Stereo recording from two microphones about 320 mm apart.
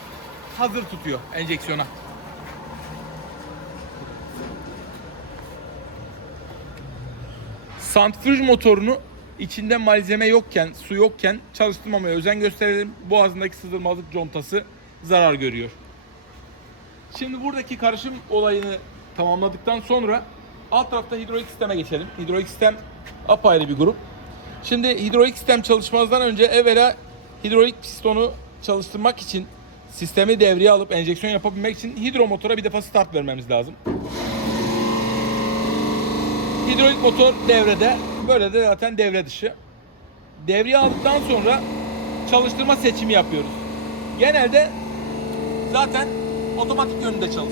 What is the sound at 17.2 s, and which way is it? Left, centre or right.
Speech, right.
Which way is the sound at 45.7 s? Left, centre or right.
Centre.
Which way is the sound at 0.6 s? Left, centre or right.
Right.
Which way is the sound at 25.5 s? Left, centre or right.
Right.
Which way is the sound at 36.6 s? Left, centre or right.
Right.